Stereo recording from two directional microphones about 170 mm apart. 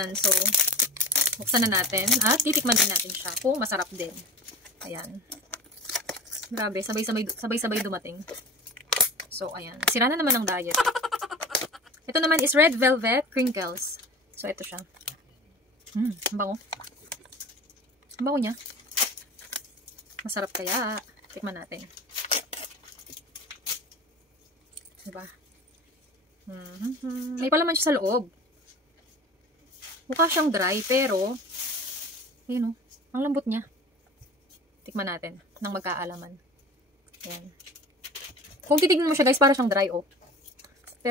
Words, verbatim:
So, buksan na natin. At titikman din natin siya kung masarap din. Ayan. Grabe, sabay-sabay sabay-sabay dumating. So, ayan. Sira na naman ang diet. Ito naman is Red Velvet Crinkles. So, ito siya. Hmm, ang bango. Ang bango niya. Masarap kaya. Tikman natin. Diba? Mm-hmm. May palaman siya sa loob. Mukha siyang dry, pero ayun o, ang lambot niya. Tikman natin nang magkaalaman. Ayan. Kung titignan mo siya guys, para siyang dry o.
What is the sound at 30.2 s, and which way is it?
A woman's voice, 15° right (ahead or behind).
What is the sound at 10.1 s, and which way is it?
Speech, 15° right (ahead or behind).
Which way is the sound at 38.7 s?
15° right (ahead or behind).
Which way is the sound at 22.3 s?
35° left (ahead or behind).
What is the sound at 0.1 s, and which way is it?
Speech, 5° left (ahead or behind).